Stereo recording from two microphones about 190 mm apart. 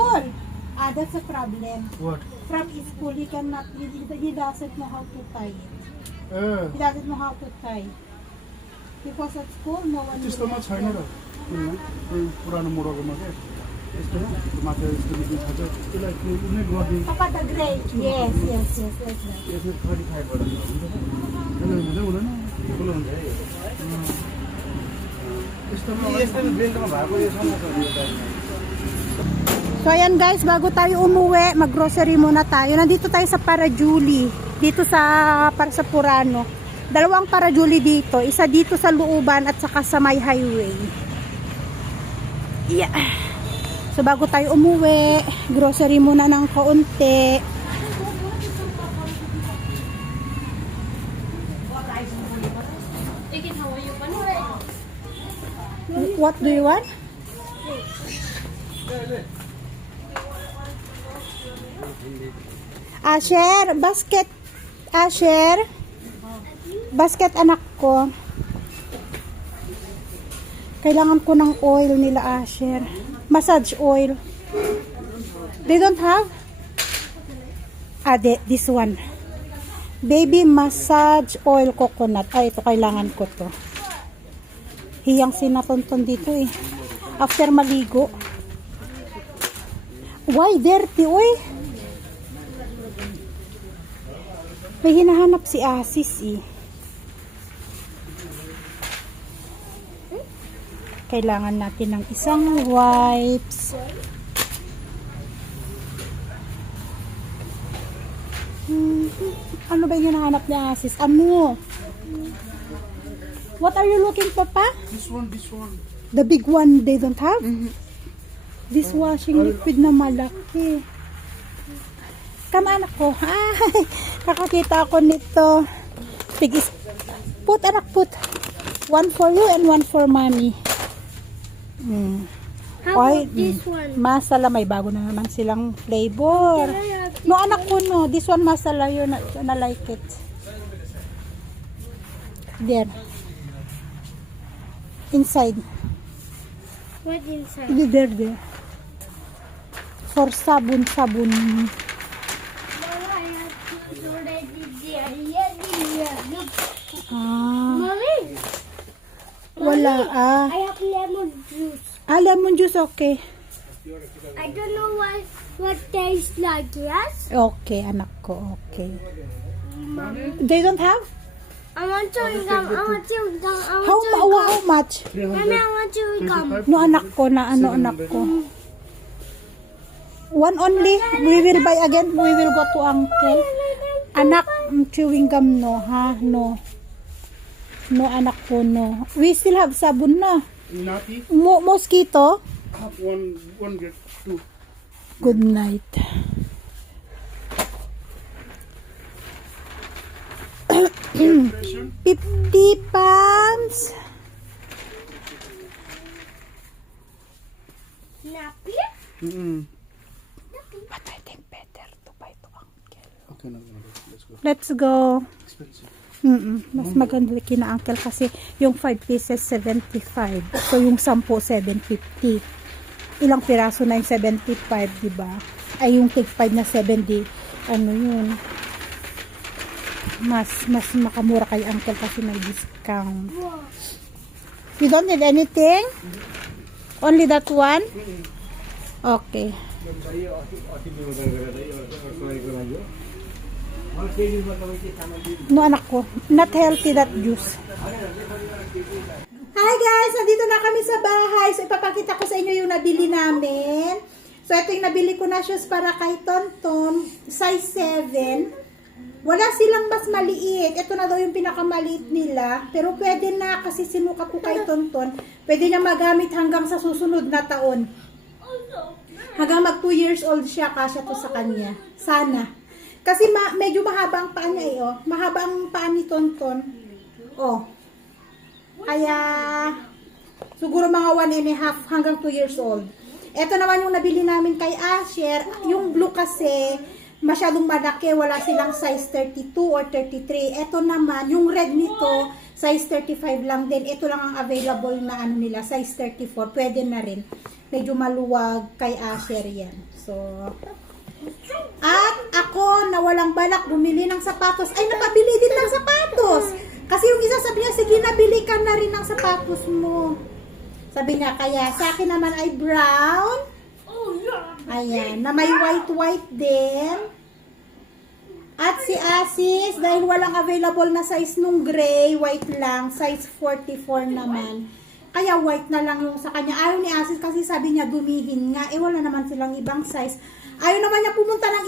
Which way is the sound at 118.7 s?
30° right (ahead or behind).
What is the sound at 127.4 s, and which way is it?
Speech, 20° right (ahead or behind).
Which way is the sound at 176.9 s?
10° right (ahead or behind).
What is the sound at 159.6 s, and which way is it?
A child's voice, 20° right (ahead or behind).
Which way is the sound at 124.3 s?
5° right (ahead or behind).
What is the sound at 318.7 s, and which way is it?
A woman's voice, 15° left (ahead or behind).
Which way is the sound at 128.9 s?
20° right (ahead or behind).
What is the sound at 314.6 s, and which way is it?
A woman's voice, 10° left (ahead or behind).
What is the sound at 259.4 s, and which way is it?
A woman's voice, 10° left (ahead or behind).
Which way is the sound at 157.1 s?
25° right (ahead or behind).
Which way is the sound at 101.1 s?
10° right (ahead or behind).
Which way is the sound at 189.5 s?
30° right (ahead or behind).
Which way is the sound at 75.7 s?
5° right (ahead or behind).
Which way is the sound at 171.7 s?
Centre (ahead or behind).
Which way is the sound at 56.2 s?
25° right (ahead or behind).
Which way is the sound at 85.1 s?
10° right (ahead or behind).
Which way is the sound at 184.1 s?
10° right (ahead or behind).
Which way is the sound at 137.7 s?
5° left (ahead or behind).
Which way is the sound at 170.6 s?
40° right (ahead or behind).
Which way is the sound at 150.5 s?
20° right (ahead or behind).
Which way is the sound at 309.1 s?
15° left (ahead or behind).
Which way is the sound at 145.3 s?
15° right (ahead or behind).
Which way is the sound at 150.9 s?
Centre (ahead or behind).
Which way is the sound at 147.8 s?
10° right (ahead or behind).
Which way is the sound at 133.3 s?
60° right (ahead or behind).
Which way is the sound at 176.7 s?
25° right (ahead or behind).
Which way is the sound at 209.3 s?
5° left (ahead or behind).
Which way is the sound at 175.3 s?
55° left (ahead or behind).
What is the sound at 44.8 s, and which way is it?
Speech, 25° right (ahead or behind).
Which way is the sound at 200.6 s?
25° right (ahead or behind).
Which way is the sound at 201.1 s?
20° right (ahead or behind).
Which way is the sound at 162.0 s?
30° right (ahead or behind).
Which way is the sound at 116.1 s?
20° right (ahead or behind).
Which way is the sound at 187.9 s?
35° right (ahead or behind).